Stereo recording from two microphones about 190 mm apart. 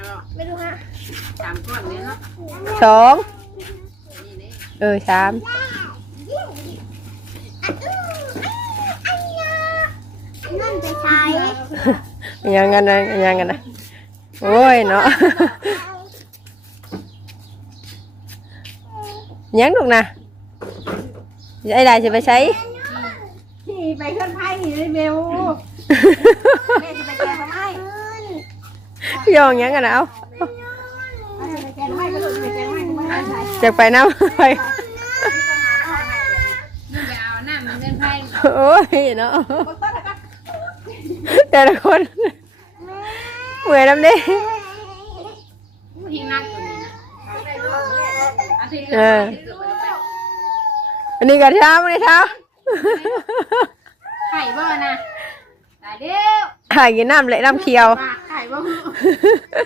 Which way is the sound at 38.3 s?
15° right (ahead or behind).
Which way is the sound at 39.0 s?
35° right (ahead or behind).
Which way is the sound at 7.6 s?
45° left (ahead or behind).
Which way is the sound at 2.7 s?
5° right (ahead or behind).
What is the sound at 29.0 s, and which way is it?
A child's voice, centre (ahead or behind).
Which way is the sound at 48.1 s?
60° right (ahead or behind).